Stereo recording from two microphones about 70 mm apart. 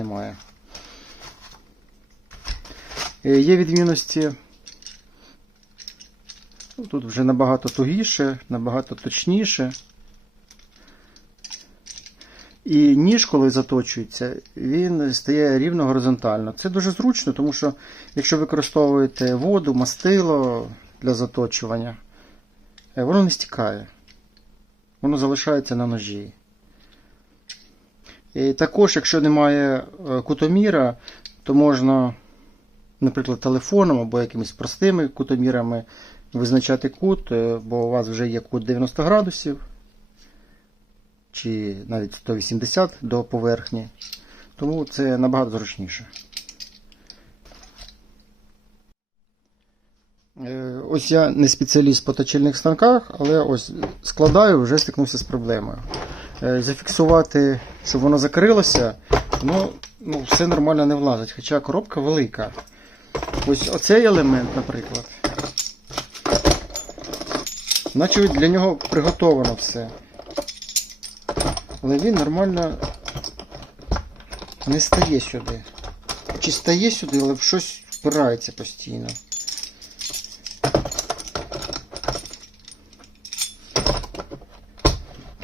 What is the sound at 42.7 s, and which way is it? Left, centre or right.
A man's voice, right.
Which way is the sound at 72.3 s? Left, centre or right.
Right.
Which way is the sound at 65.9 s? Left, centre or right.
Centre.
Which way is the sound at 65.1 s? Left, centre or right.
Right.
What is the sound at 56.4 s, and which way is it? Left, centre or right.
Speech, right.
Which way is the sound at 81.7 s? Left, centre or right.
Right.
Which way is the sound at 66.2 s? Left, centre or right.
Right.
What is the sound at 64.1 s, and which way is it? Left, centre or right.
Speech, centre.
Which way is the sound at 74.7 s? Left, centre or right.
Right.